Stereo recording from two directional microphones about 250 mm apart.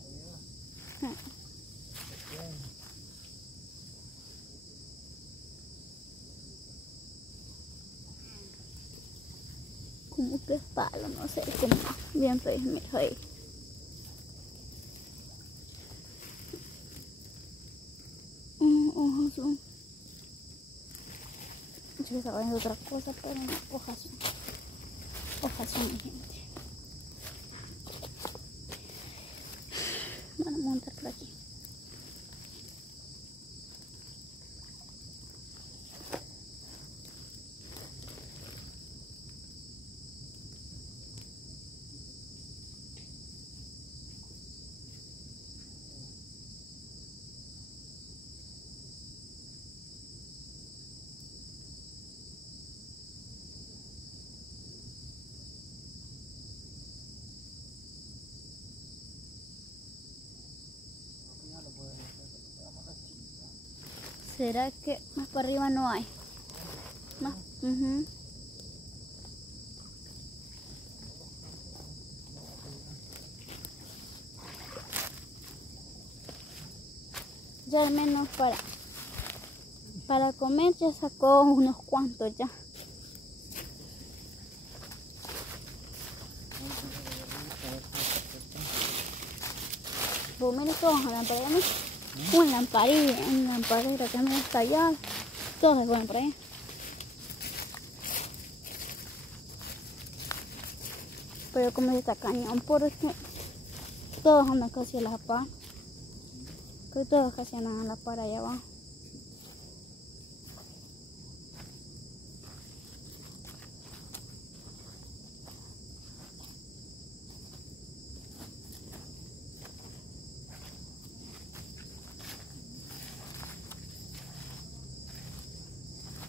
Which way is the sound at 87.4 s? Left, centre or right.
Right.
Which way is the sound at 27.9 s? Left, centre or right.
Left.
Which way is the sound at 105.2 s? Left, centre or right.
Left.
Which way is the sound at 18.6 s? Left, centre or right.
Left.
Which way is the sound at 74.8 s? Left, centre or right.
Centre.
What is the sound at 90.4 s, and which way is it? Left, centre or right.
Speech, centre.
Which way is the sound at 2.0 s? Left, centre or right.
Centre.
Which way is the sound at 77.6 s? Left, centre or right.
Centre.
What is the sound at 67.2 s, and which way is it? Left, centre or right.
Speech, centre.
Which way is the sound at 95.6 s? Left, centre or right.
Left.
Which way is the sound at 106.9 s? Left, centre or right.
Left.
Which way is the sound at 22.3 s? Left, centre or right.
Centre.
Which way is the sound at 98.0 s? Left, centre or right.
Left.